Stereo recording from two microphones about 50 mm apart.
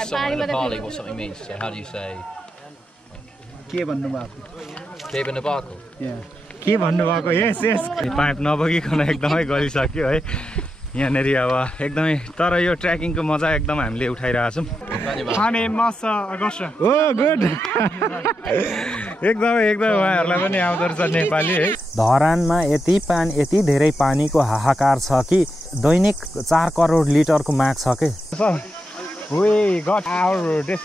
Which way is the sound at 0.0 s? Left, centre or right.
Centre.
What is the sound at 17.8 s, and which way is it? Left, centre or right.
A man's voice, left.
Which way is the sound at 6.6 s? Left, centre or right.
Left.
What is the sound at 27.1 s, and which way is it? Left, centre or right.
Speech, centre.